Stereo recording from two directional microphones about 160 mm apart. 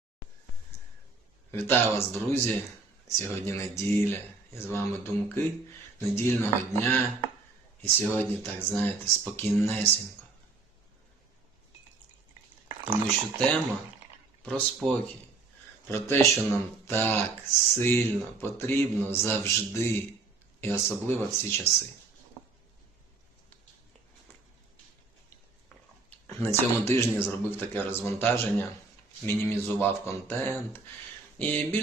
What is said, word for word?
Вітаю вас, друзі! Сьогодні неділя, і з вами думки недільного дня. І сьогодні, так знаєте, спокійнесенько. Тому що тема про спокій. Про те, що нам так сильно потрібно завжди. І особливо всі часи. На цьому тижні зробив таке розвантаження, мінімізував контент. І більше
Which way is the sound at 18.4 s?
15° left (ahead or behind).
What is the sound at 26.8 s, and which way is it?
Speech, 15° left (ahead or behind).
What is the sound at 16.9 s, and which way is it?
Speech, 15° left (ahead or behind).